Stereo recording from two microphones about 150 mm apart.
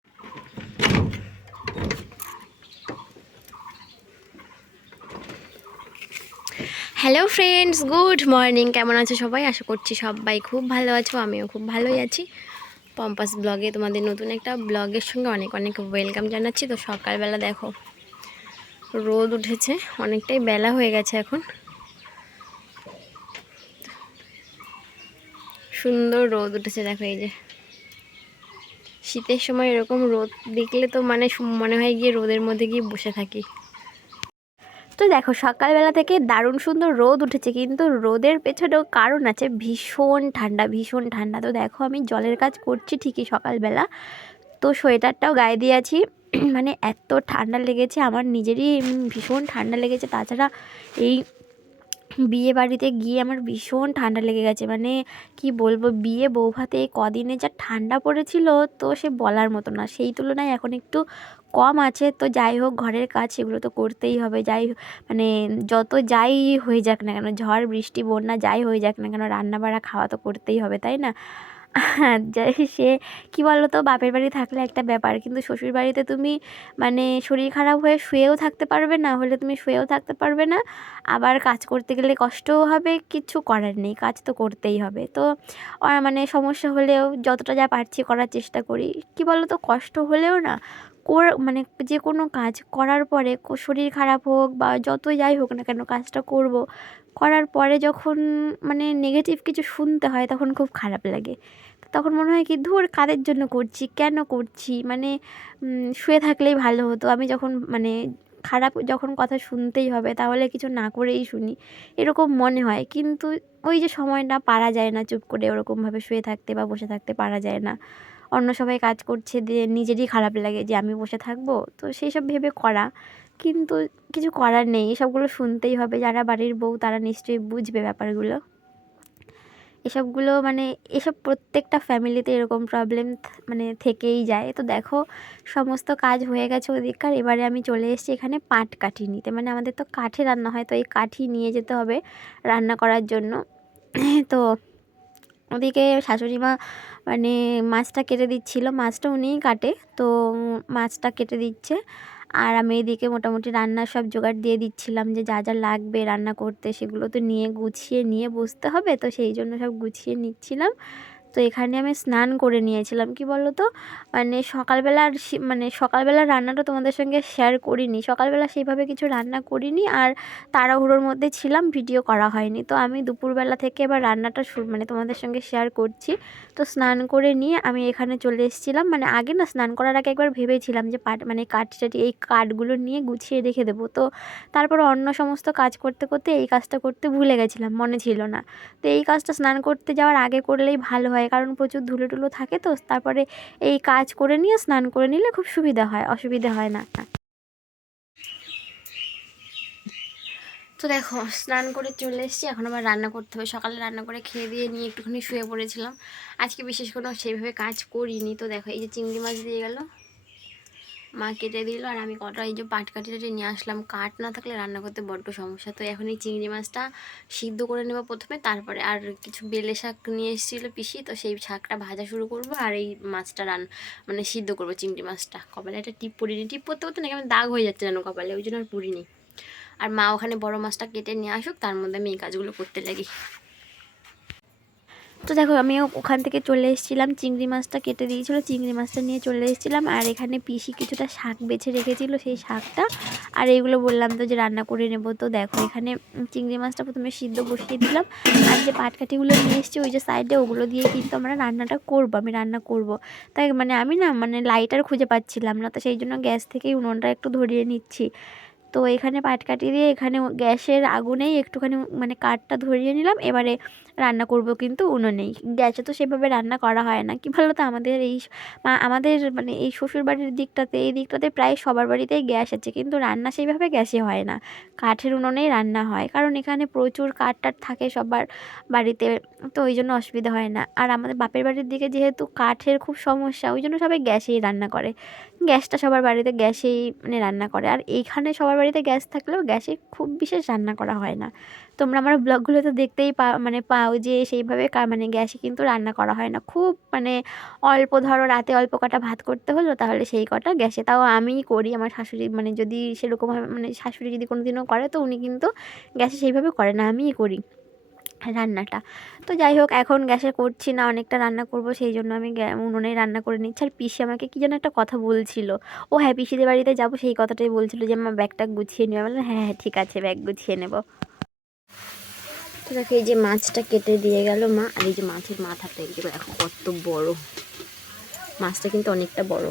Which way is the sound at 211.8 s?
5° right (ahead or behind).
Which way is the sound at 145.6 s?
Centre (ahead or behind).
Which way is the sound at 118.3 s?
5° left (ahead or behind).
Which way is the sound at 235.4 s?
5° right (ahead or behind).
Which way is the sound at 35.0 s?
10° right (ahead or behind).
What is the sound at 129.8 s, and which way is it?
A woman's voice, centre (ahead or behind).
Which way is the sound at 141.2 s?
5° left (ahead or behind).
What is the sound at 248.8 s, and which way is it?
Speech, centre (ahead or behind).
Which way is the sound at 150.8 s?
Centre (ahead or behind).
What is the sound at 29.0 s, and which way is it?
A woman's voice, centre (ahead or behind).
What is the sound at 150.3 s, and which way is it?
Speech, 15° left (ahead or behind).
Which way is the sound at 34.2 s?
35° left (ahead or behind).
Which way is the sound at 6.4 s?
Centre (ahead or behind).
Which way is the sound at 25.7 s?
10° right (ahead or behind).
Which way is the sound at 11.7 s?
10° right (ahead or behind).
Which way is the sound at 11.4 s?
5° left (ahead or behind).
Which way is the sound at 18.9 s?
5° right (ahead or behind).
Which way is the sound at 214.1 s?
5° right (ahead or behind).